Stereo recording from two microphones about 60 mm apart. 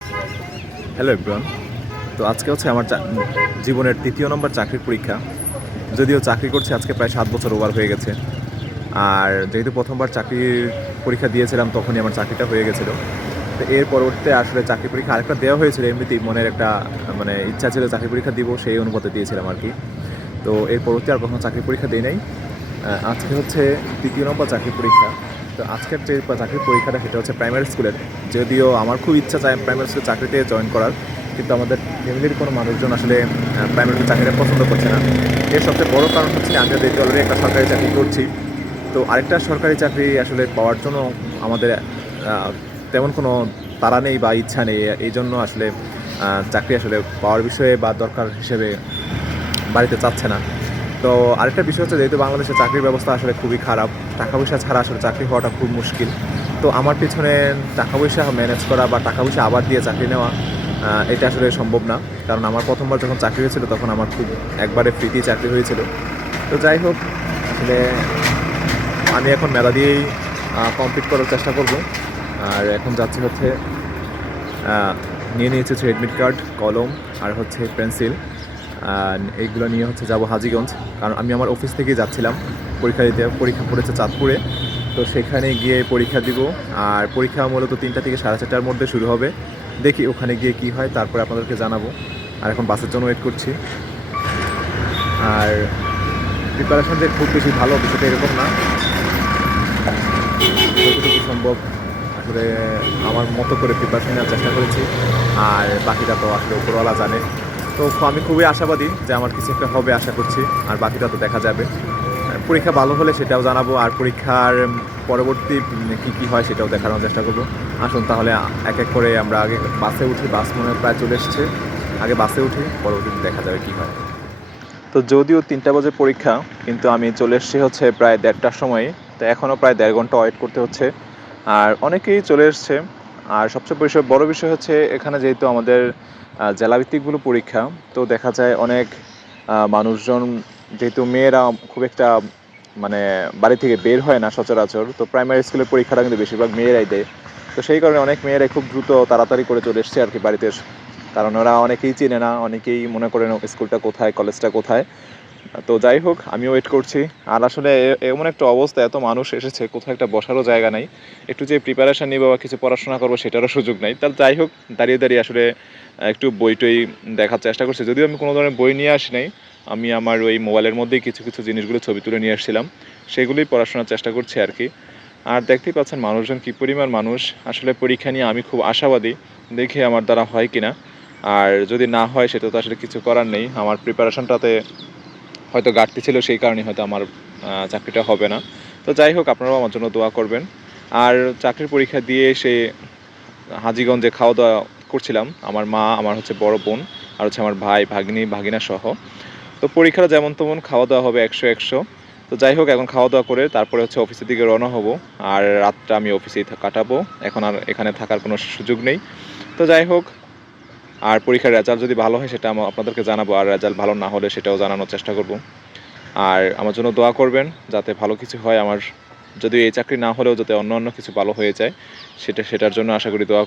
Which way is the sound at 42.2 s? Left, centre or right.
Right.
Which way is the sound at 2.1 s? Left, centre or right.
Right.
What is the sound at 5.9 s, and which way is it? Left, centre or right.
Speech, right.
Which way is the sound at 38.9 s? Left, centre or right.
Right.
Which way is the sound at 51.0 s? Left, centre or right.
Right.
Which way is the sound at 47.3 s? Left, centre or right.
Right.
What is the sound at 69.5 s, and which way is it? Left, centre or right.
Speech, right.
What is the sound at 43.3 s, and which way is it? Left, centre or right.
Speech, right.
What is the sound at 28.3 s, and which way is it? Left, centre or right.
Speech, right.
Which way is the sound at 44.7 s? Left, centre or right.
Right.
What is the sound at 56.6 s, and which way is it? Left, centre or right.
Speech, right.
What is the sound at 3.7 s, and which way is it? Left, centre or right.
Speech, right.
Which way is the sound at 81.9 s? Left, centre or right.
Right.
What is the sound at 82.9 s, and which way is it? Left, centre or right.
Speech, right.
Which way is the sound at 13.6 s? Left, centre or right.
Right.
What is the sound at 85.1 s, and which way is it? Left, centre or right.
Speech, right.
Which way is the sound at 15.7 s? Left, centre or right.
Right.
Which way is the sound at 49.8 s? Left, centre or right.
Right.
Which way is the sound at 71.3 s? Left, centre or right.
Right.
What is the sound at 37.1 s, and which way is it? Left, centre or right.
Speech, right.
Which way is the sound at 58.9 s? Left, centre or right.
Right.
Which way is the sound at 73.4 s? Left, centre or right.
Right.